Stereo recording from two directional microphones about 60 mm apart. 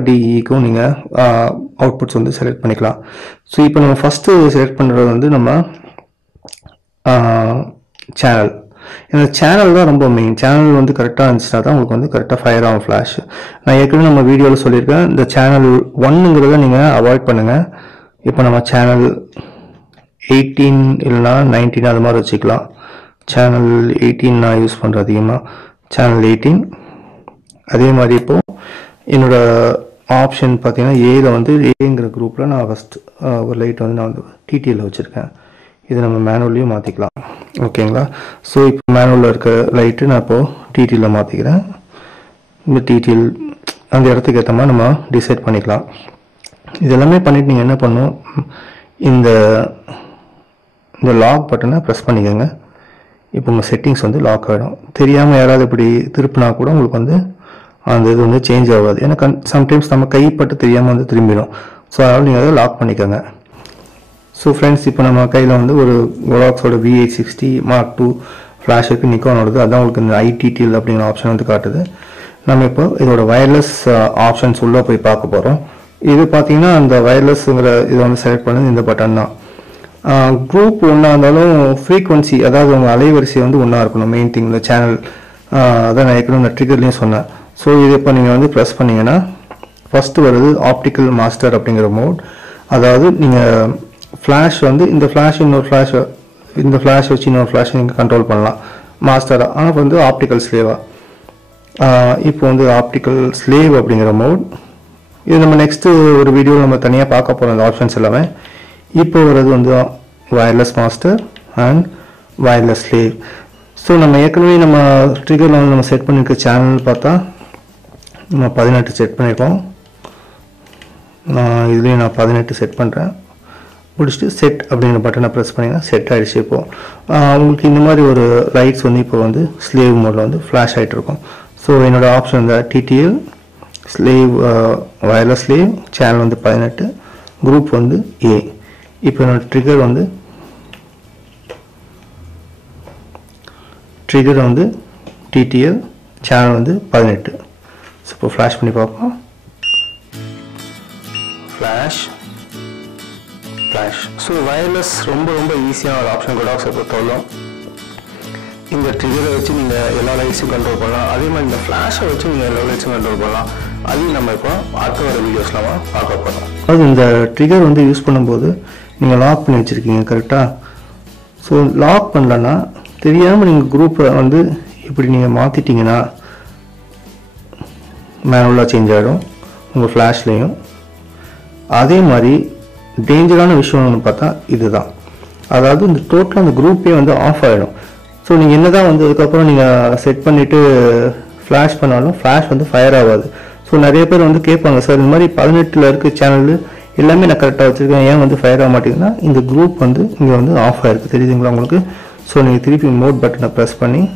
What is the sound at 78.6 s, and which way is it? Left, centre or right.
Speech, left.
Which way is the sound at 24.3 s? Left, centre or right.
Centre.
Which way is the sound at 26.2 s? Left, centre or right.
Centre.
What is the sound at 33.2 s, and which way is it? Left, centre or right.
Speech, left.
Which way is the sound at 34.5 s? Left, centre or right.
Right.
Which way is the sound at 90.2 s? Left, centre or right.
Left.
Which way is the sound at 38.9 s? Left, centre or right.
Centre.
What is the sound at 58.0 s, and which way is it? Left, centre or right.
A man's voice, left.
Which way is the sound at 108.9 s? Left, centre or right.
Left.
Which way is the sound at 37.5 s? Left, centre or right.
Right.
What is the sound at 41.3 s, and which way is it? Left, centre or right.
Speech, right.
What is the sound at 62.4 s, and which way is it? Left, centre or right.
A man's voice, left.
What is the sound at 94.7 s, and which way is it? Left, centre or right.
Speech, left.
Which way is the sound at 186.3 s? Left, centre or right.
Centre.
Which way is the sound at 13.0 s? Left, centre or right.
Right.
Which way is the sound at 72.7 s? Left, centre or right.
Left.